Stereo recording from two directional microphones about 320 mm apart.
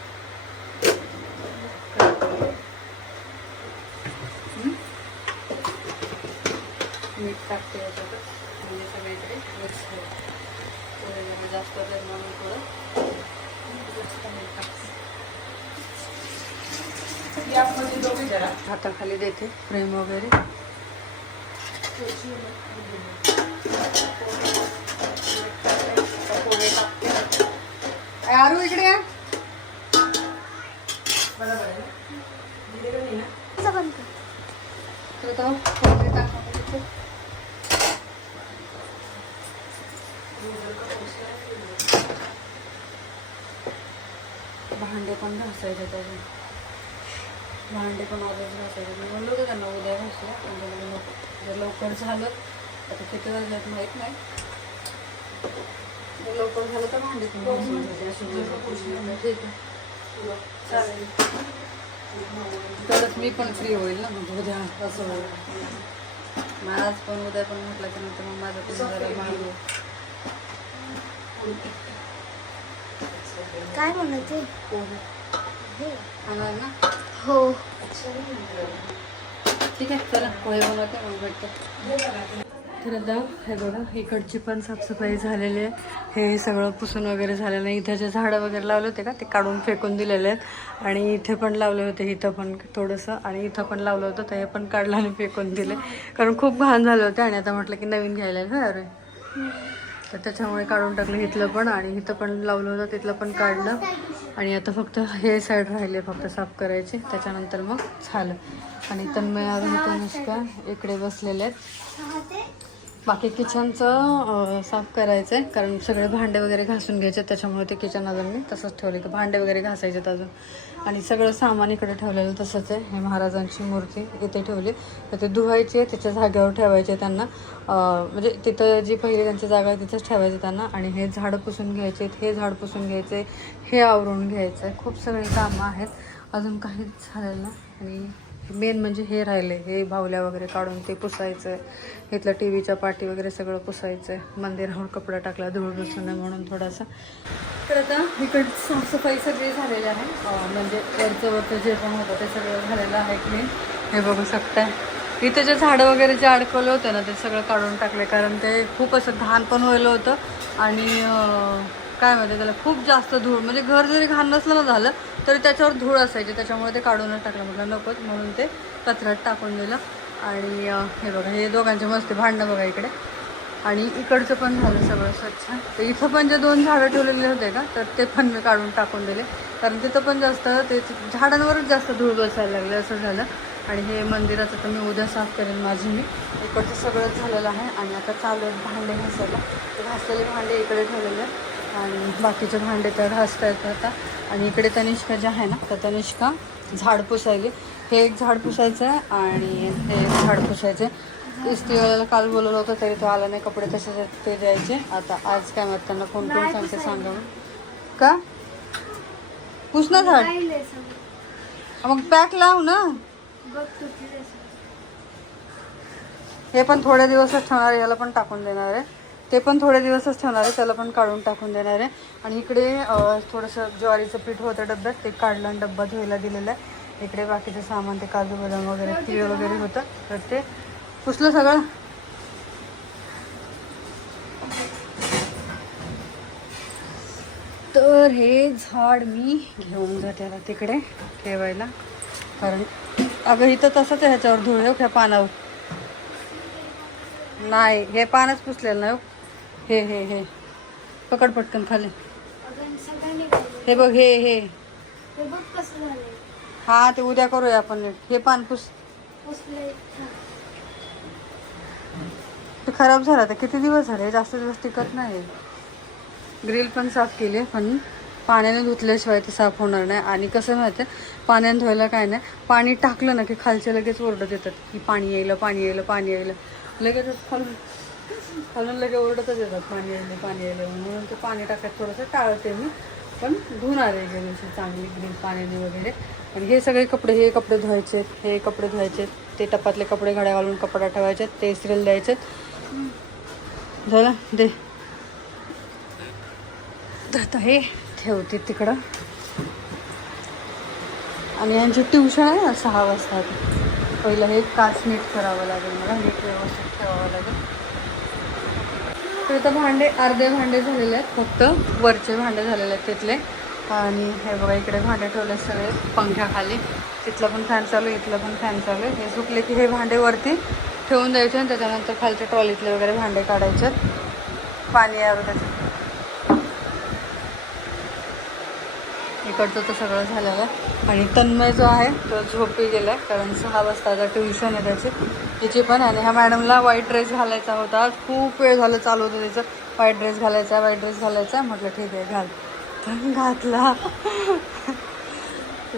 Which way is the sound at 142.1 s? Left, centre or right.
Centre.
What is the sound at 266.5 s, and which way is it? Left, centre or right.
A woman's voice, centre.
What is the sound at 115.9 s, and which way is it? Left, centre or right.
Speech, left.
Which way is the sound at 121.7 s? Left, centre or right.
Centre.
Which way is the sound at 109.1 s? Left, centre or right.
Centre.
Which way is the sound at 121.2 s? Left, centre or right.
Left.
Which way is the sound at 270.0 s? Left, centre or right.
Left.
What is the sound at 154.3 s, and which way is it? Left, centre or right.
A woman's voice, centre.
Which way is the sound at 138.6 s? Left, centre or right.
Centre.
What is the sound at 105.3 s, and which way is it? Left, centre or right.
A woman's voice, left.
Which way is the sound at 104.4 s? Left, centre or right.
Centre.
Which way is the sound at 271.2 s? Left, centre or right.
Centre.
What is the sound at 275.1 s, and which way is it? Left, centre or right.
A woman's voice, centre.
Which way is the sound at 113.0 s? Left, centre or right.
Centre.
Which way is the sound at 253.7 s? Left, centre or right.
Left.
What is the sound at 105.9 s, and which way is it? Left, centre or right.
A woman's voice, centre.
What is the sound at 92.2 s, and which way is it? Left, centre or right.
Speech, centre.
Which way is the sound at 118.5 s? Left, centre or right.
Centre.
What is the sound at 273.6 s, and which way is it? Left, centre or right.
Speech, left.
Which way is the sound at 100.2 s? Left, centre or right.
Centre.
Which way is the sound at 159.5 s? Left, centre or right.
Centre.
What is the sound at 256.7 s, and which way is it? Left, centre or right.
A woman's voice, centre.